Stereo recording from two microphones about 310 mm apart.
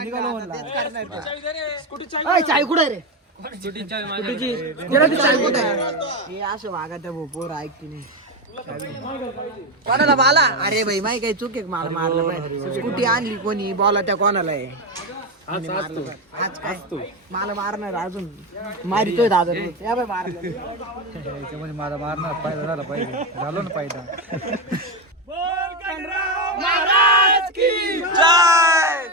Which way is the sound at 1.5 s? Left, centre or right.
Centre.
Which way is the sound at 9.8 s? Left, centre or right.
Right.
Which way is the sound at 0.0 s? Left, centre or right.
Right.